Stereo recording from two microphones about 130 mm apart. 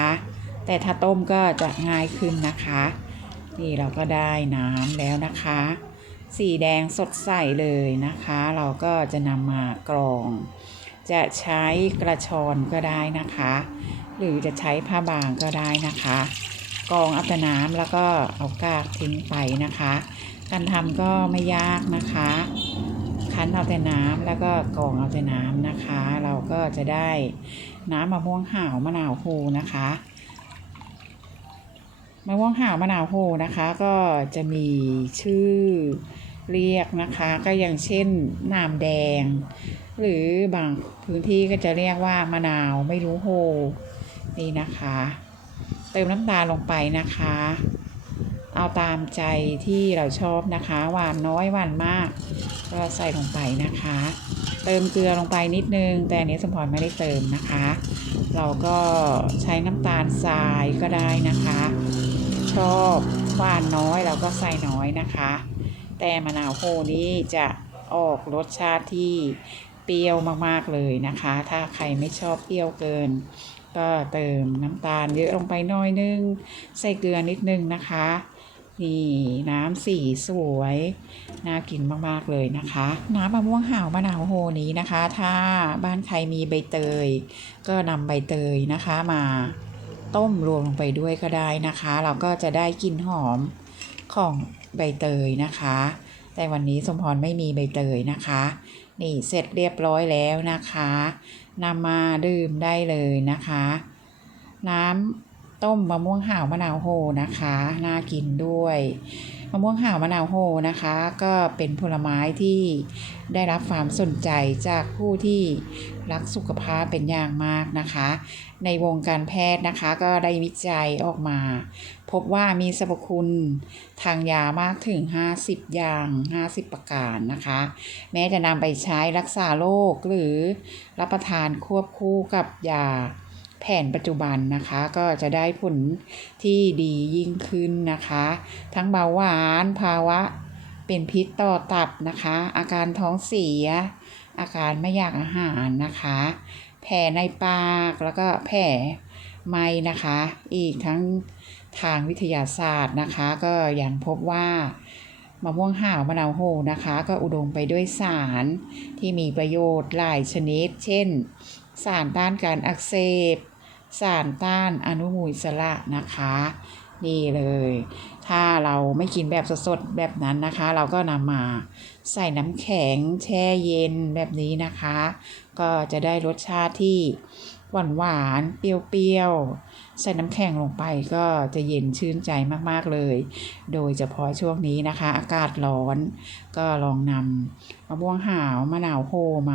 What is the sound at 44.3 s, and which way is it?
Speech, 50° right (ahead or behind).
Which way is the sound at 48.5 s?
50° right (ahead or behind).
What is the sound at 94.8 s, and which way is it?
A woman's voice, 45° right (ahead or behind).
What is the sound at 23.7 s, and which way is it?
Speech, 50° right (ahead or behind).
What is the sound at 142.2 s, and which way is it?
A woman's voice, 45° right (ahead or behind).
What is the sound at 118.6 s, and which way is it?
Speech, 45° right (ahead or behind).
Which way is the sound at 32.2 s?
50° right (ahead or behind).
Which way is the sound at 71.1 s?
50° right (ahead or behind).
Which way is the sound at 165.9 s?
45° right (ahead or behind).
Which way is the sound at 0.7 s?
45° right (ahead or behind).